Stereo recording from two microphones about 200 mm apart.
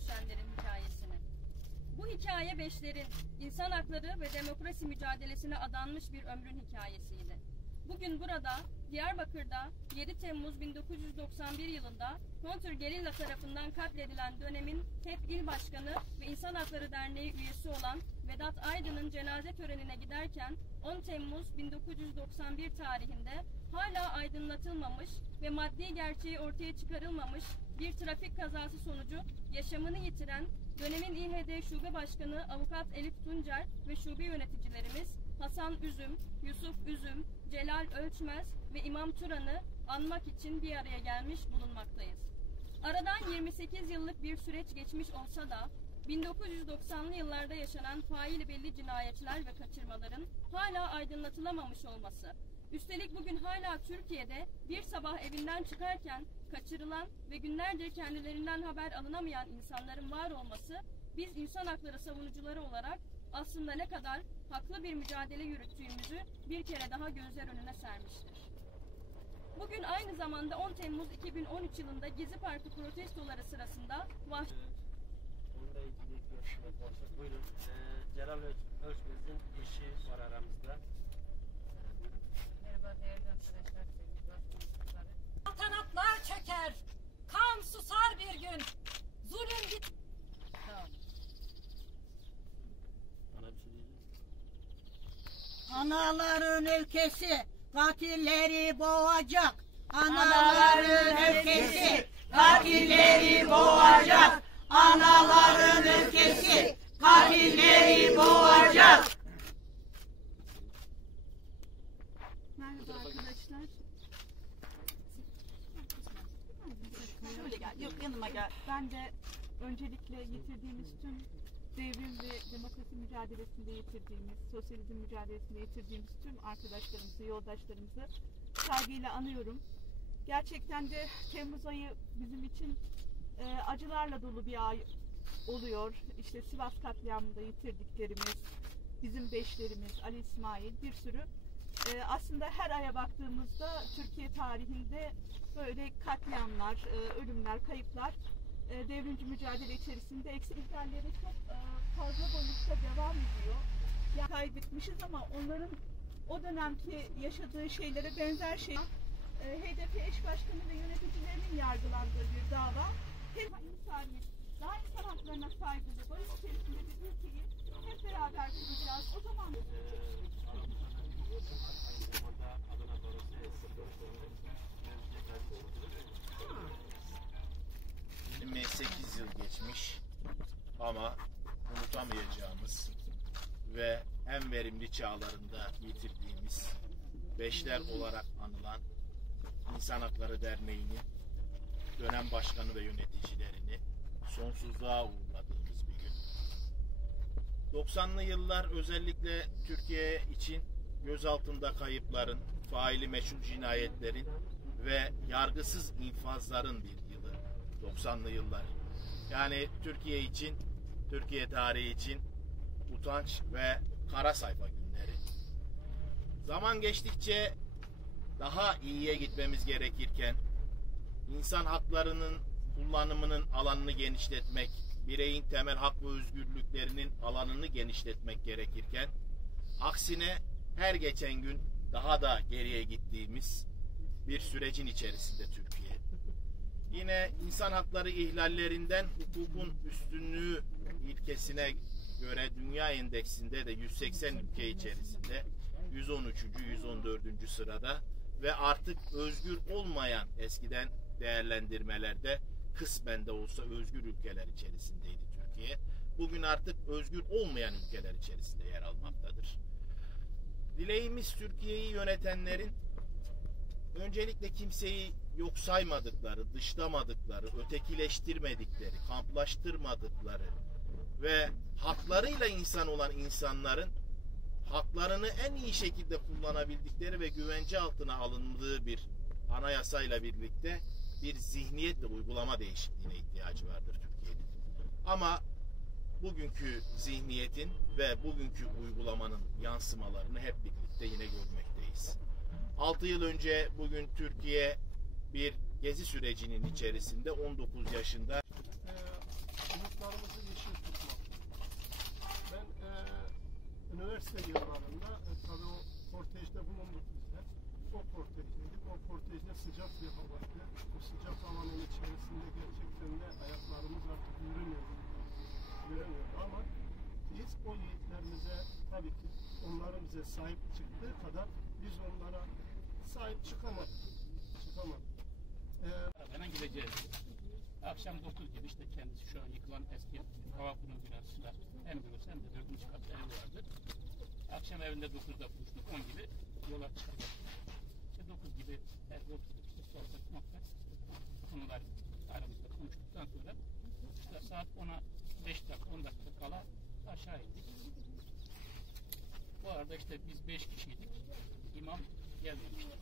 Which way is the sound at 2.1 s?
5° right (ahead or behind).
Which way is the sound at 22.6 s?
5° right (ahead or behind).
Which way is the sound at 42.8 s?
5° right (ahead or behind).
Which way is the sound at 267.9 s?
5° right (ahead or behind).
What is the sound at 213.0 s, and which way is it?
A man's voice, 5° right (ahead or behind).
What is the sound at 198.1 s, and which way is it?
A man's voice, 5° right (ahead or behind).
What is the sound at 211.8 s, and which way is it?
Vehicle, 5° right (ahead or behind).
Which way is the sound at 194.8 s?
35° right (ahead or behind).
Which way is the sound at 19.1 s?
5° right (ahead or behind).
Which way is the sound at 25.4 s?
5° right (ahead or behind).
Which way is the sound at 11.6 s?
5° right (ahead or behind).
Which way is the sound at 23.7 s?
5° right (ahead or behind).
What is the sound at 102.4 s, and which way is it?
Choir, centre (ahead or behind).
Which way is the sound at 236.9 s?
5° right (ahead or behind).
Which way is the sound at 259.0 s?
5° right (ahead or behind).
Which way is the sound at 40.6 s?
5° right (ahead or behind).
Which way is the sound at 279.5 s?
20° right (ahead or behind).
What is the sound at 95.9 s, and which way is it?
A woman's voice, 5° right (ahead or behind).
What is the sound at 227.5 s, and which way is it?
A man's voice, 5° right (ahead or behind).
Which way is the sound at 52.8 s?
5° right (ahead or behind).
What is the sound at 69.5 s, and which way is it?
A woman's voice, 5° right (ahead or behind).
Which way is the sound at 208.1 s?
5° right (ahead or behind).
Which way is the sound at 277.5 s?
5° right (ahead or behind).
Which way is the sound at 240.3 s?
5° right (ahead or behind).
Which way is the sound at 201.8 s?
Centre (ahead or behind).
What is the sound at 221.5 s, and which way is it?
A man's voice, 5° right (ahead or behind).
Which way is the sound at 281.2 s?
Centre (ahead or behind).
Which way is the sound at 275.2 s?
Centre (ahead or behind).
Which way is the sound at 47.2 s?
5° right (ahead or behind).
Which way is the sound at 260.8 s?
5° right (ahead or behind).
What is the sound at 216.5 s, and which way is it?
A man's voice, 5° right (ahead or behind).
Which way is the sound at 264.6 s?
20° right (ahead or behind).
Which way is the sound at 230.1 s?
5° right (ahead or behind).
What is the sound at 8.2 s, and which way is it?
Speech, centre (ahead or behind).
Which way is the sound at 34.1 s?
5° right (ahead or behind).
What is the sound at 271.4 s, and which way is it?
Speech, 25° right (ahead or behind).